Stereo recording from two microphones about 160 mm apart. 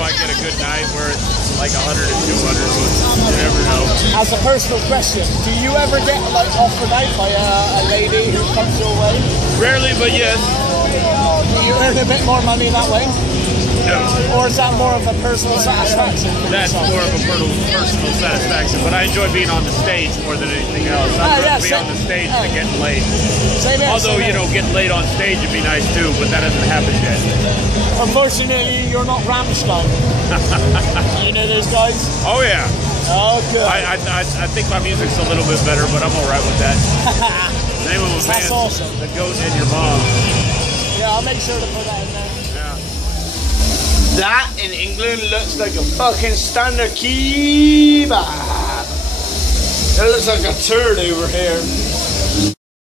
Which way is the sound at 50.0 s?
5° right (ahead or behind).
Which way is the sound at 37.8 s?
Centre (ahead or behind).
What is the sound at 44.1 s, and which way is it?
Speech, 5° right (ahead or behind).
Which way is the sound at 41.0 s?
25° right (ahead or behind).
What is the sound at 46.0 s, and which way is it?
Speech, centre (ahead or behind).